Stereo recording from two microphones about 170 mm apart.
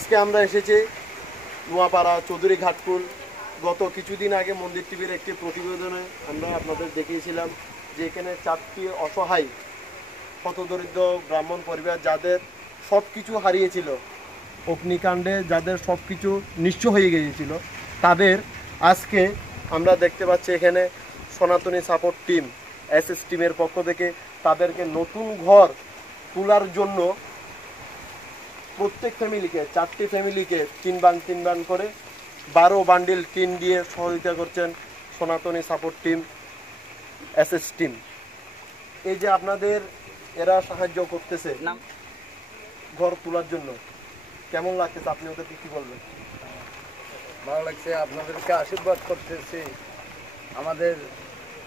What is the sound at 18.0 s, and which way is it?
Speech, 10° left (ahead or behind).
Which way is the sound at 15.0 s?
10° left (ahead or behind).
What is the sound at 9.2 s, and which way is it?
Speech, 20° left (ahead or behind).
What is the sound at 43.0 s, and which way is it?
Speech, 20° left (ahead or behind).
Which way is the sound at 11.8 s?
20° left (ahead or behind).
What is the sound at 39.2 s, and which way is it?
Speech, 5° left (ahead or behind).